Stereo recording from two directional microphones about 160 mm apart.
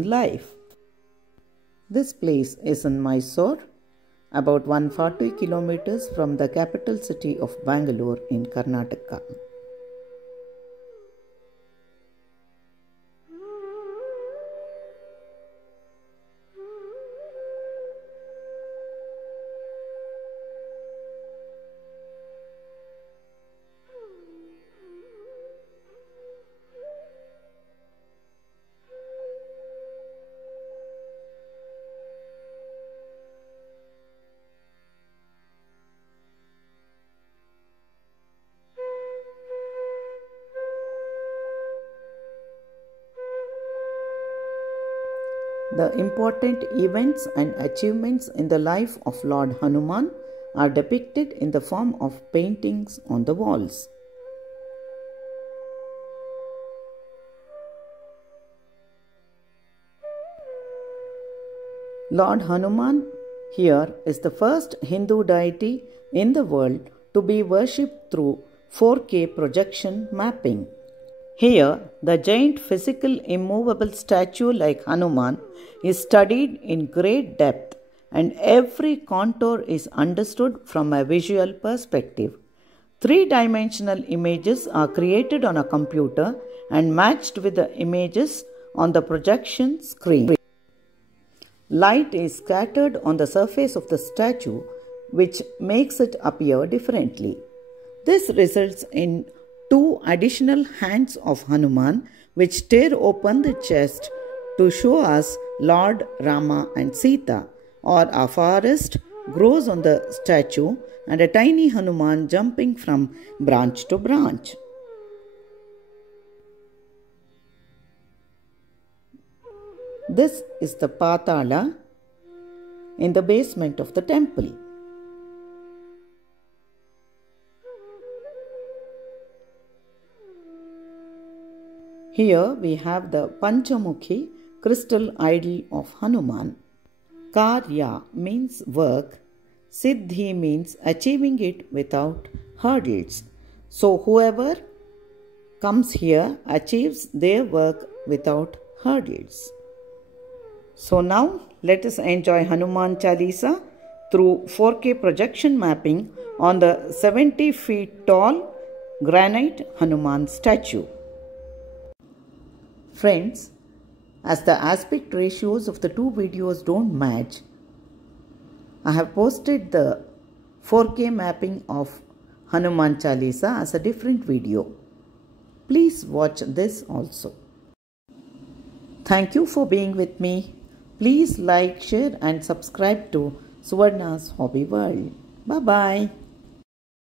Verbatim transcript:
life. This place is in Mysore, about one hundred forty kilometers from the capital city of Bangalore in Karnataka. The important events and achievements in the life of Lord Hanuman are depicted in the form of paintings on the walls. Lord Hanuman here is the first Hindu deity in the world to be worshipped through four K projection mapping. Here, the giant physical immovable statue like Hanuman is studied in great depth, and every contour is understood from a visual perspective. Three-dimensional images are created on a computer and matched with the images on the projection screen. Light is scattered on the surface of the statue, which makes it appear differently. This results in two additional hands of Hanuman, which tear open the chest to show us Lord Rama and Sita, or a forest grows on the statue and a tiny Hanuman jumping from branch to branch. This is the Patala in the basement of the temple. Here we have the Panchamukhi crystal idol of Hanuman. Karya means work. Siddhi means achieving it without hurdles. So whoever comes here achieves their work without hurdles. So now let us enjoy Hanuman Chalisa through four K projection mapping on the seventy feet tall granite Hanuman statue. Friends, as the aspect ratios of the two videos don't match, I have posted the four K mapping of Hanuman Chalisa as a different video. Please watch this also. Thank you for being with me. Please like, share and subscribe to Suvarna's Hobby World. Bye-bye.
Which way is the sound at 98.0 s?
35° right (ahead or behind).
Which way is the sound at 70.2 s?
30° right (ahead or behind).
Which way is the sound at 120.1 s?
30° right (ahead or behind).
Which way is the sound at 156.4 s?
40° right (ahead or behind).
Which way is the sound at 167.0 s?
30° right (ahead or behind).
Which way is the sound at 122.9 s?
30° right (ahead or behind).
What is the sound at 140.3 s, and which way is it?
Speech, 45° right (ahead or behind).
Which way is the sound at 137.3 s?
40° right (ahead or behind).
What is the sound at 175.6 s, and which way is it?
A woman's voice, 25° right (ahead or behind).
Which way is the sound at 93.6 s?
15° right (ahead or behind).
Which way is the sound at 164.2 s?
25° right (ahead or behind).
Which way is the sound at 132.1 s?
35° right (ahead or behind).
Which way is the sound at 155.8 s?
Centre (ahead or behind).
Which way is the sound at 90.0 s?
20° right (ahead or behind).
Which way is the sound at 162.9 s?
25° right (ahead or behind).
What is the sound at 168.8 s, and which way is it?
A woman's voice, 25° right (ahead or behind).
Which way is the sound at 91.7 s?
15° right (ahead or behind).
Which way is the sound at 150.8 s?
40° right (ahead or behind).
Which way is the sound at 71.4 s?
5° left (ahead or behind).